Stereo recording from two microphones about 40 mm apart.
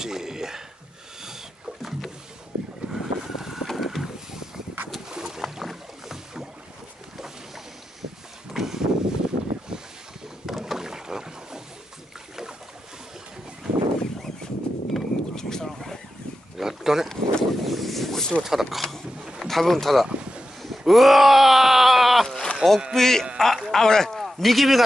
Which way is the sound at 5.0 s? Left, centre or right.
Centre.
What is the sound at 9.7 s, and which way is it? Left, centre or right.
Boat, right.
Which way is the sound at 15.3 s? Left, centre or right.
Centre.